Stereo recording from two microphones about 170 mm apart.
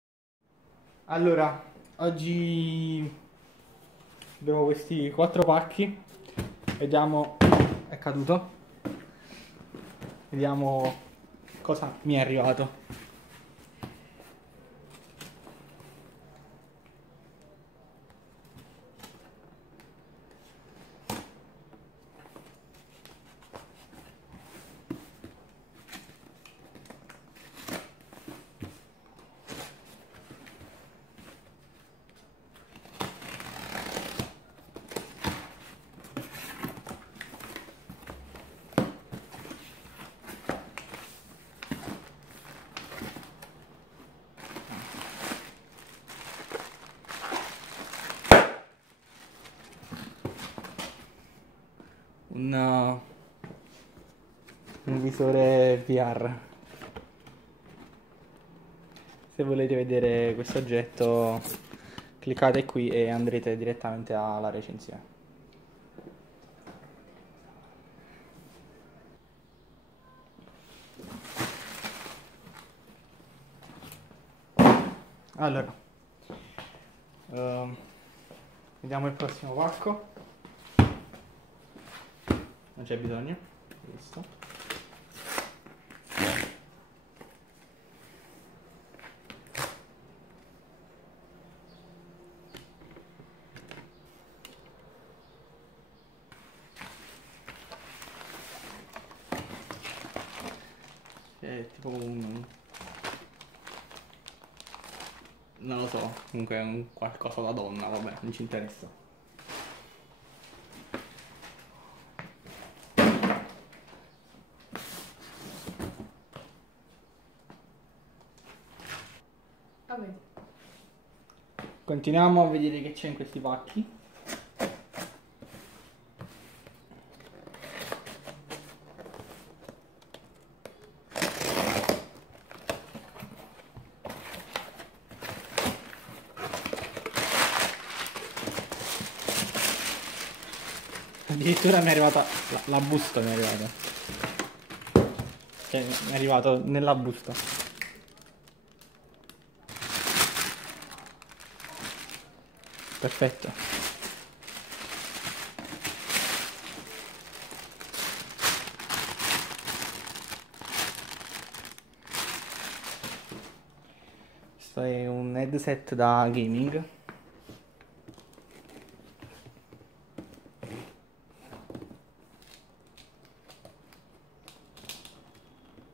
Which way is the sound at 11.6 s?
40° right (ahead or behind).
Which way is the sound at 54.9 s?
15° right (ahead or behind).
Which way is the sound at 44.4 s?
10° right (ahead or behind).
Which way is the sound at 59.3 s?
10° right (ahead or behind).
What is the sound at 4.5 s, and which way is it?
Speech, 45° left (ahead or behind).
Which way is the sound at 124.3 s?
15° right (ahead or behind).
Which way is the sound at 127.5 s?
10° right (ahead or behind).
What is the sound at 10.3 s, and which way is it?
Speech, 5° left (ahead or behind).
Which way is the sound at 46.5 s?
10° right (ahead or behind).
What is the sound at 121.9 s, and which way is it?
Speech, 40° right (ahead or behind).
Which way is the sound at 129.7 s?
Centre (ahead or behind).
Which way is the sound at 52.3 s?
65° right (ahead or behind).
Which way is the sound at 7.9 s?
20° left (ahead or behind).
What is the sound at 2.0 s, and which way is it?
Speech, 30° left (ahead or behind).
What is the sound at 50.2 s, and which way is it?
Clip-clop, 10° right (ahead or behind).